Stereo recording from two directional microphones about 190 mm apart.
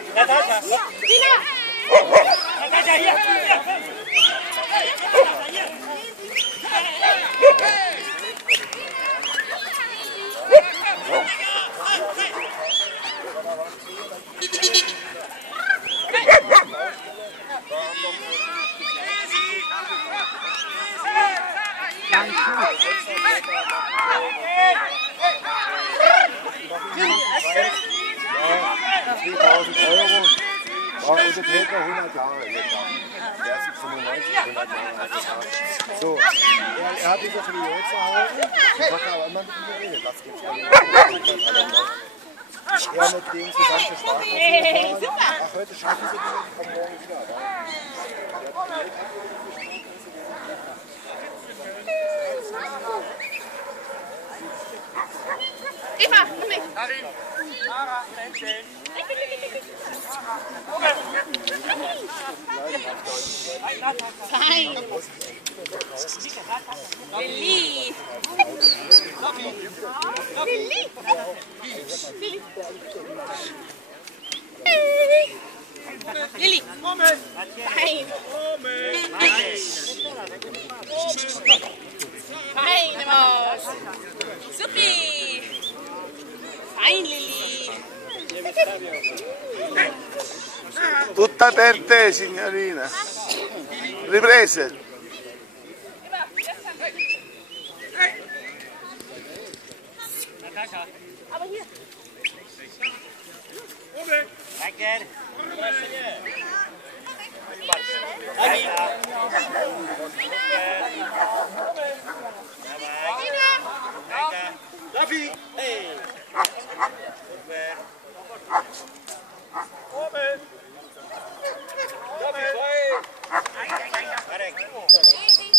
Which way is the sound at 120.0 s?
10° left (ahead or behind).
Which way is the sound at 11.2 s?
45° left (ahead or behind).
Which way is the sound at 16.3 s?
45° right (ahead or behind).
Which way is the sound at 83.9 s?
50° right (ahead or behind).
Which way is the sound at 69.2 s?
30° right (ahead or behind).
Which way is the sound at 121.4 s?
45° left (ahead or behind).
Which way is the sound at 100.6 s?
50° right (ahead or behind).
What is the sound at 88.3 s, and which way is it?
Speech, 35° right (ahead or behind).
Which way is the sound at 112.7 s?
45° right (ahead or behind).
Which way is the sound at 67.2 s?
60° right (ahead or behind).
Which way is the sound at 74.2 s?
40° right (ahead or behind).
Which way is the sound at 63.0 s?
35° right (ahead or behind).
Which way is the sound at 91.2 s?
5° right (ahead or behind).